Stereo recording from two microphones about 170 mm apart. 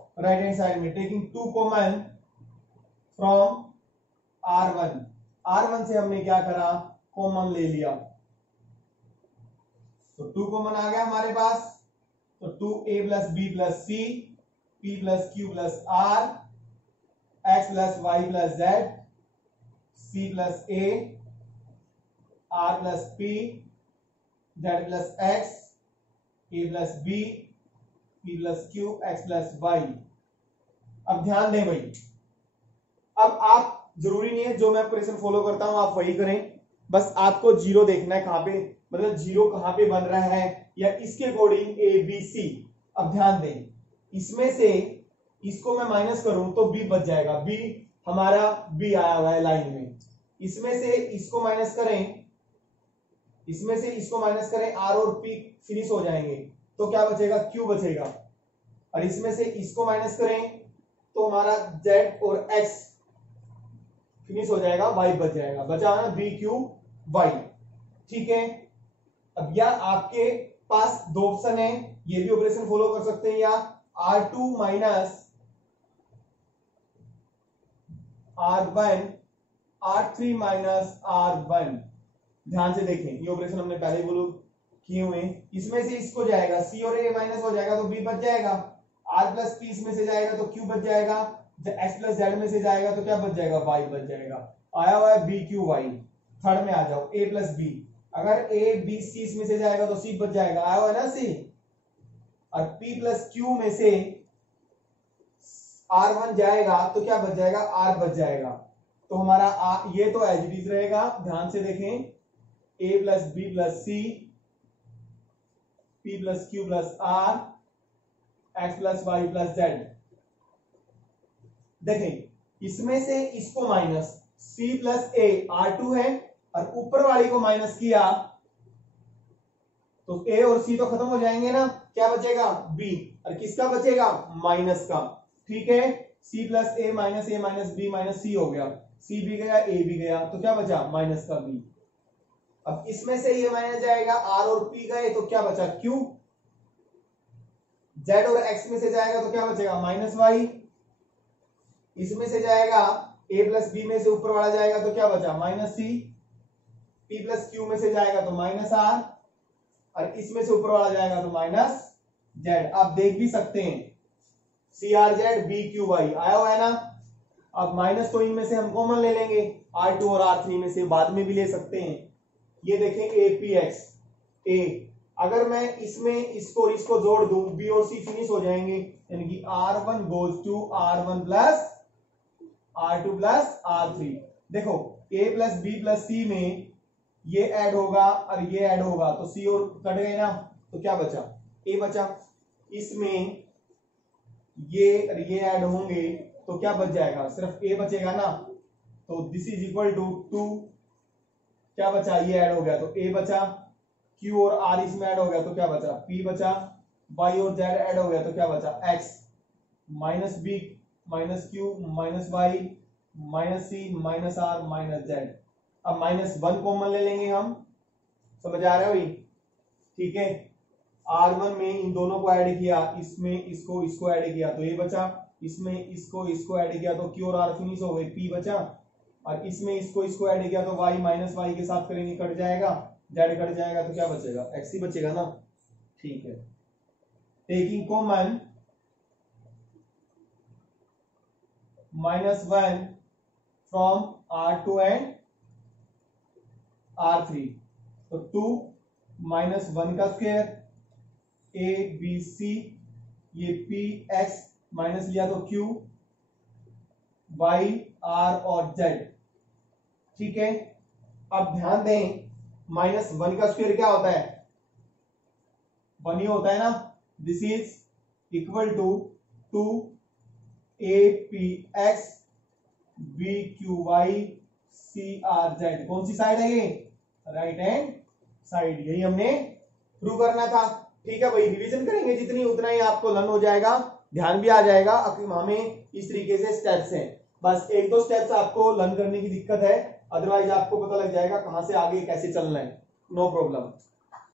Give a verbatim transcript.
right hand side में taking two common from R one, R one से हमने क्या करा, कॉमन ले लिया, तो टू कॉमन आ गया हमारे पास, तो to A plus B plus C, P plus Q plus are, x plus Y plus Z, C plus A, are plus P, Z plus x, A plus B, P plus Q, x plus Y. अब ध्यान दें भाई, अब आप जरूरी नहीं है जो मैं ऑपरेशन फॉलो करता हूं आप वही करें, बस आपको जीरो देखना है कहां पे, मतलब जीरो कहां पे बन रहा है या इसके अकॉर्डिंग ए बी सी। अब ध्यान दें, इसमें से इसको मैं माइनस करूं तो बी बच जाएगा, बी हमारा बी आया हुआ है लाइन में, इसमें से इसको माइनस करें, इसमें से इसको माइनस करें, आर और पी फिनिश हो जाएंगे, तो क्या बचेगा, क्यू बचेगा, और इसमें से इसको माइनस करें तो हमारा जेड और एक्स फिनिश हो जाएगा, वाई बच जाएगा, बचा ना बी क्यू वाई। ठीक है, अब या आपके पास दो ऑप्शन है, ये भी ऑपरेशन फॉलो कर सकते हैं, या are to minus are one, are three minus are one. ध्यान से देखें, ये ऑपरेशन हमने पहले बोलो किए हुए, इसमें से इसको जाएगा, सी और ए माइनस हो जाएगा तो बी बच जाएगा, आर प्लस पी इसमें से जाएगा तो क्यू बच जाएगा, एक्स प्लस जेड में से जाएगा तो क्या बच जाएगा, वाई बच जाएगा। आया हुआ है बी क्यू वाई। थर्ड में आ जाओ, ए प्लस बी, अगर ए बी सी इसमें से जाएगा तो सी बच जाएगा, आया हुआ है ना सी, और पी प्लस क्यू में से आर वन जाएगा तो क्या बच जाएगा, आर बच जाएगा, तो हमारा आ, ये तो एज इट इज रहेगा। ध्यान से देखें, ए plus B plus C, P plus Q plus are, x plus Y plus Z. देखें, इसमें से इसको minus, C plus A R to है, और ऊपर वाली को माइनस किया तो ए और सी तो खत्म हो जाएंगे ना, क्या बचेगा, बी, और किसका बचेगा, माइनस का। ठीक है, सी प्लस ए माइनस ए माइनस बी माइनस सी हो गया, सी भी गया ए भी गया, तो क्या बचा, माइनस का बी। अब इसमें से ये माइनस जाएगा, आर और पी गए तो क्या बचा, क्यू, जेड और एक्स में से जाएगा तो क्या बचेगा, माइनस वाई, इसमें से जाएगा a प्लस बी में से ऊपर वाला जाएगा तो क्या बचा, माइनस सी, p प्लस क्यू में से जाएगा तो माइनस आर, और इसमें से ऊपर वाला जाएगा तो माइनस जेड। आप देख भी सकते हैं, C R Z B Q Y आया हुआ है ना। अब माइनस तो इनमें से हम कॉमन ले लेंगे, आर टू और आर थ्री में से बाद में भी ले सकते हैं। ये देखें, ए पी एक्स ए, अगर मैं इसमें इसको इसको जोड़ दूं, बी और सी फिनिश हो जाएंगे, यानी कि are one goes to are one plus are two plus are three. देखो, a प्लस बी प्लस सी में ये ऐड होगा और ये ऐड होगा, तो सी और कट गए ना, तो क्या बचा, a बचा, इसमें ये और ये ऐड होंगे तो क्या बच जाएगा, सिर्फ a बचेगा ना, तो this is equal to to, क्या बचा, ये ऐड हो गया तो a बचा, q और r इसमें ऐड हो गया तो क्या बचा, p बचा, y और z ऐड हो गया तो क्या बचा, x, minus B minus Q minus Y minus C minus are minus Z. अब माइनस वन कॉमन ले लेंगे हम, समझ आ रहा है भाई। ठीक है, आर वन में इन दोनों को ऐड किया, इसमें इसको इसको ऐड किया तो ये बचा, इसमें इसको इसको ऐड किया तो क्यू और आर फिनिश हो गए, पी बचा, और इसमें इसको इसको ऐड किया तो वाई माइनस वाई के साथ करेंगे, कट जाएगा, जेड कट जाएगा तो क्या बचेगा, एक्स ही बचेगा ना। ठीक है, taking common minus one from are to and are three, तो टू माइनस वन का स्क्वायर, ए बी सी, ये पी एक्स माइनस लिया तो क्यू वाई आर और जेड। ठीक है, अब ध्यान दें, माइनस वन का स्क्वायर क्या होता है, वन ही होता है ना, this is equal to to A P x B Q Y C R Z. कौन सी साइड है ये, राइट हैंड साइड, यही हमने प्रूव करना था। ठीक है भाई, रिवीजन करेंगे जितनी उतना ही आपको लर्न हो जाएगा, ध्यान भी आ जाएगा। हमें इस तरीके से स्टेप्स हैं, बस एक दो स्टेप्स आपको लर्न करने की दिक्कत है, अदरवाइज आपको पता लग जाएगा कहां से आगे कैसे चलना है, नो प्रॉब्लम।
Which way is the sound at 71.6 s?
Centre (ahead or behind).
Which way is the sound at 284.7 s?
20° right (ahead or behind).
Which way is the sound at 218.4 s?
20° right (ahead or behind).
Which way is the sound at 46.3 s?
30° right (ahead or behind).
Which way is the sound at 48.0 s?
20° right (ahead or behind).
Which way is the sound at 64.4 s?
20° right (ahead or behind).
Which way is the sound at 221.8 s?
20° right (ahead or behind).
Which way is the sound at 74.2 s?
Centre (ahead or behind).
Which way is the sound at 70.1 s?
20° right (ahead or behind).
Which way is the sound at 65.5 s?
20° right (ahead or behind).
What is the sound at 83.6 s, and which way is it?
Speech, 40° right (ahead or behind).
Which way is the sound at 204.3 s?
Centre (ahead or behind).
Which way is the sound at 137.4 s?
Centre (ahead or behind).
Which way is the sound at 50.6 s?
20° right (ahead or behind).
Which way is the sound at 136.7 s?
20° right (ahead or behind).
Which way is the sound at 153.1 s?
20° right (ahead or behind).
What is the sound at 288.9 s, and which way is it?
A woman's voice, 20° right (ahead or behind).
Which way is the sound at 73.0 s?
20° right (ahead or behind).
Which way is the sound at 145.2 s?
20° right (ahead or behind).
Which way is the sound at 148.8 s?
20° right (ahead or behind).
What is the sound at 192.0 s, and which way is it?
Speech, centre (ahead or behind).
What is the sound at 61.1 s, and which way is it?
Speech, 20° right (ahead or behind).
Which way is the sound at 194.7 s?
Centre (ahead or behind).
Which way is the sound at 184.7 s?
Centre (ahead or behind).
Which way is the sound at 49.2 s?
20° right (ahead or behind).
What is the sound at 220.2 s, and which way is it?
Speech, centre (ahead or behind).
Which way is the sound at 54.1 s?
30° right (ahead or behind).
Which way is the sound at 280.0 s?
20° right (ahead or behind).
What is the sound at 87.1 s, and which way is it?
Speech, centre (ahead or behind).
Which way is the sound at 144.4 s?
Centre (ahead or behind).